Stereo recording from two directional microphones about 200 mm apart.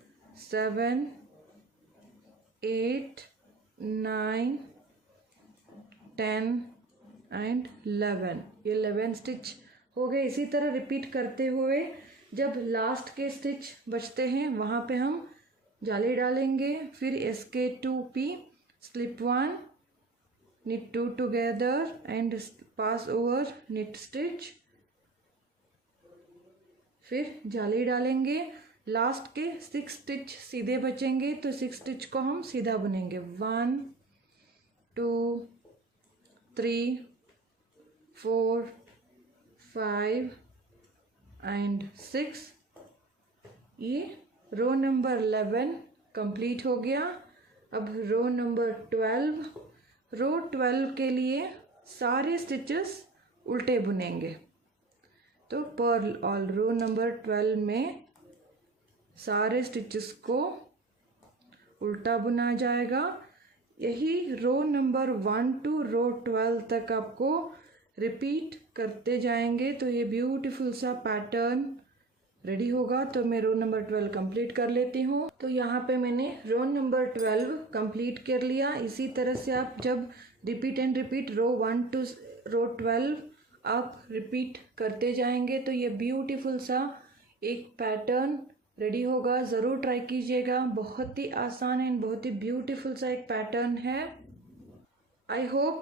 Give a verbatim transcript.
seven, eight, nine, ten and eleven। ये eleven stitch हो गए। इसी तरह रिपीट करते हुए जब लास्ट के स्टिच बचते हैं वहाँ पे हम जाली डालेंगे। फिर एस के to P slip one, knit two together and pass over knit stitch, फिर जाली डालेंगे। लास्ट के सिक्स स्टिच सीधे बचेंगे तो सिक्स स्टिच को हम सीधा बुनेंगे। One, to, three, four, five and six. ये रो नंबर इलेवन कंप्लीट हो गया। अब रो नंबर ट्वेल्व, रो ट्वेल्व के लिए सारे स्टिचेस उल्टे बुनेंगे। तो पर्ल ऑल रो नंबर ट्वेल्व में सारे स्टिचेस को उल्टा बुना जाएगा। यही रो नंबर वन टू रो ट्वेल्व तक आपको रिपीट करते जाएंगे तो ये ब्यूटीफुल सा पैटर्न रेडी होगा। तो मैं रो नंबर ट्वेल्व कंप्लीट कर लेती हूँ। तो यहाँ पे मैंने रो नंबर ट्वेल्व कंप्लीट कर लिया। इसी तरह से आप जब repeat and repeat row one two row twelve आप रिपीट करते जाएंगे तो ये ब्यूटीफुल सा एक पैटर्न रेडी होगा। ज़रूर ट्राई कीजिएगा, बहुत ही आसान एंड बहुत ही ब्यूटीफुल सा एक पैटर्न है। I hope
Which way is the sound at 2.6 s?
55° right (ahead or behind).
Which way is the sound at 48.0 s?
55° right (ahead or behind).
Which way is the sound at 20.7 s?
50° right (ahead or behind).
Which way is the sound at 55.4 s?
50° right (ahead or behind).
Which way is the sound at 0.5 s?
55° right (ahead or behind).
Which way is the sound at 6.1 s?
55° right (ahead or behind).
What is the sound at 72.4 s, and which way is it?
A woman's voice, 50° right (ahead or behind).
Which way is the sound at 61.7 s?
50° right (ahead or behind).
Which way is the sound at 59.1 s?
55° right (ahead or behind).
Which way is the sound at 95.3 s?
55° right (ahead or behind).